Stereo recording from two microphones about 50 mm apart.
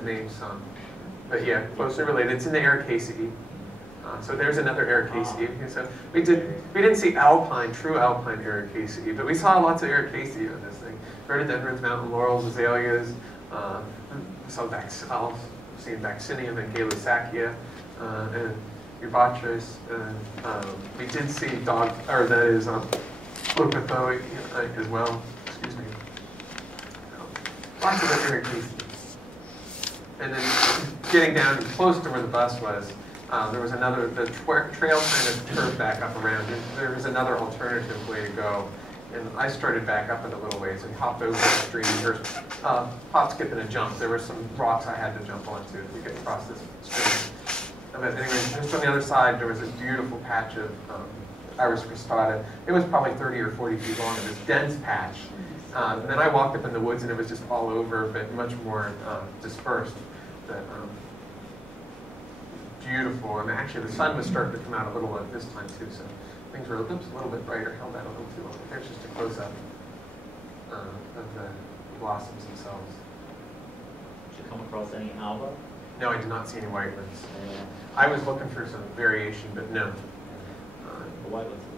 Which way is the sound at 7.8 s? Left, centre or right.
Centre.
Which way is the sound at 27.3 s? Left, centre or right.
Centre.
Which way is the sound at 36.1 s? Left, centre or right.
Centre.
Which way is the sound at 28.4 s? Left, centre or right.
Left.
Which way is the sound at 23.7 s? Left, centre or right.
Centre.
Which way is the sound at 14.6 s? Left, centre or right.
Centre.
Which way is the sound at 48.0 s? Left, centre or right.
Centre.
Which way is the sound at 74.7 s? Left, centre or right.
Centre.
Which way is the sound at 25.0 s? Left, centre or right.
Left.